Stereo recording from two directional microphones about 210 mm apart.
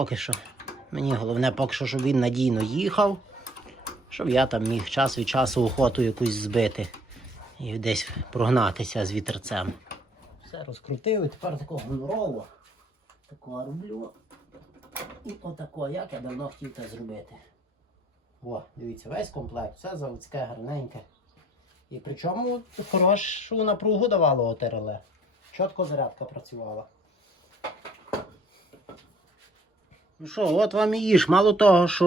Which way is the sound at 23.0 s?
35° left (ahead or behind).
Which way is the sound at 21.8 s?
20° left (ahead or behind).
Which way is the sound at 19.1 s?
10° left (ahead or behind).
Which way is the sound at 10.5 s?
25° left (ahead or behind).